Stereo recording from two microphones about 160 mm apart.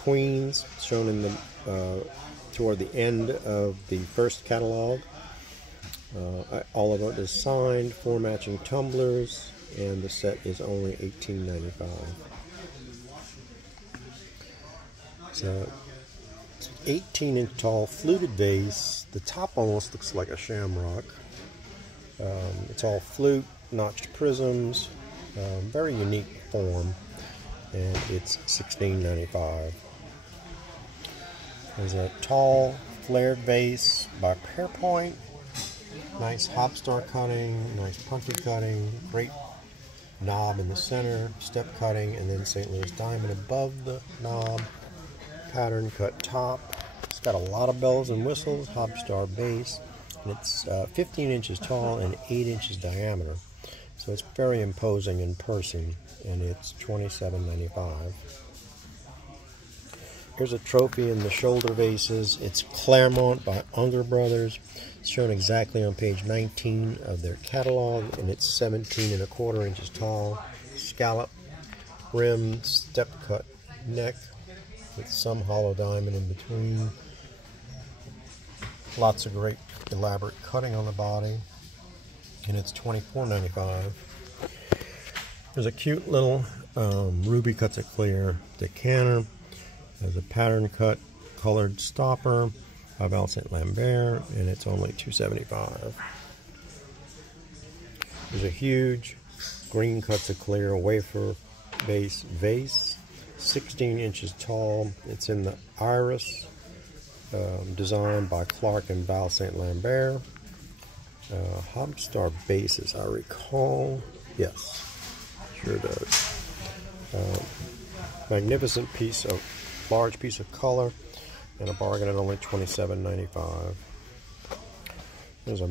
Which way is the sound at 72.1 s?
25° right (ahead or behind).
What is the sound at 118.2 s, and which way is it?
Speech, 45° right (ahead or behind).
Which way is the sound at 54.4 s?
50° right (ahead or behind).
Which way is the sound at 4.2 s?
45° right (ahead or behind).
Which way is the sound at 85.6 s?
25° right (ahead or behind).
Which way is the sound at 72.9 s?
35° right (ahead or behind).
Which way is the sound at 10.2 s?
40° right (ahead or behind).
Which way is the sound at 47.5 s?
40° right (ahead or behind).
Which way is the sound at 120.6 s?
30° right (ahead or behind).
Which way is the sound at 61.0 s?
50° right (ahead or behind).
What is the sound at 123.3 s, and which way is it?
Speech, 30° right (ahead or behind).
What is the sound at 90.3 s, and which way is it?
Speech, 40° right (ahead or behind).